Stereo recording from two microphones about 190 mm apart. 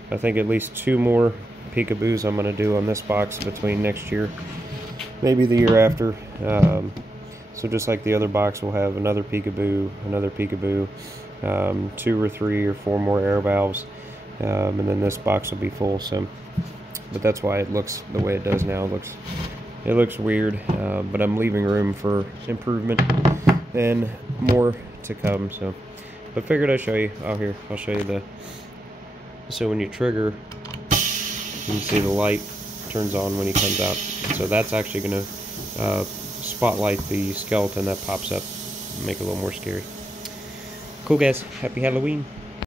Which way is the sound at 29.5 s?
Centre (ahead or behind).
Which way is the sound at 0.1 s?
10° right (ahead or behind).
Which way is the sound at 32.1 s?
10° right (ahead or behind).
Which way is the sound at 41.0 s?
5° right (ahead or behind).